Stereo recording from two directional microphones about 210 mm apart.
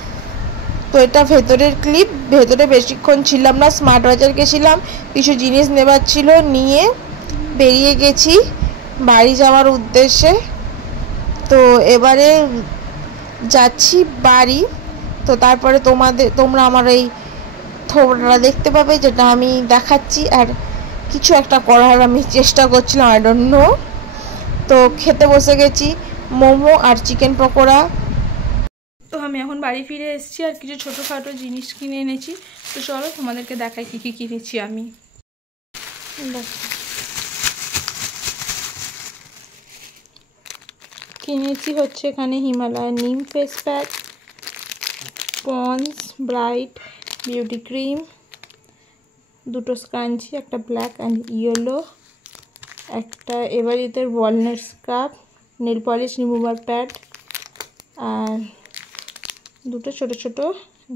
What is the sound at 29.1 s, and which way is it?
A woman's voice, 5° left (ahead or behind).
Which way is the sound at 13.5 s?
40° right (ahead or behind).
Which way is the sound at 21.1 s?
35° right (ahead or behind).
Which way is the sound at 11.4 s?
35° right (ahead or behind).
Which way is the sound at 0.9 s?
40° right (ahead or behind).